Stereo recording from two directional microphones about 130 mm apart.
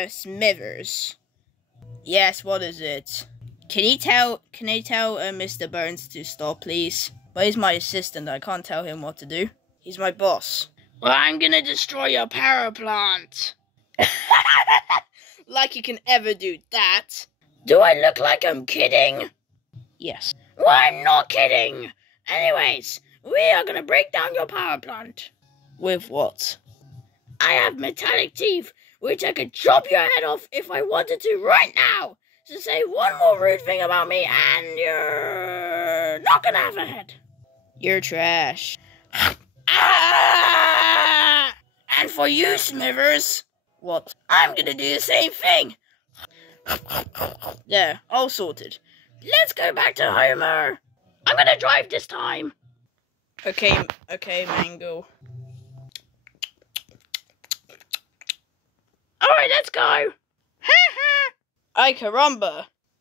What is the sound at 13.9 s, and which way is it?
Speech, 15° left (ahead or behind).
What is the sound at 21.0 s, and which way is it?
Speech, 10° left (ahead or behind).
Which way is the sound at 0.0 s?
5° left (ahead or behind).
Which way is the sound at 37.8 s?
15° left (ahead or behind).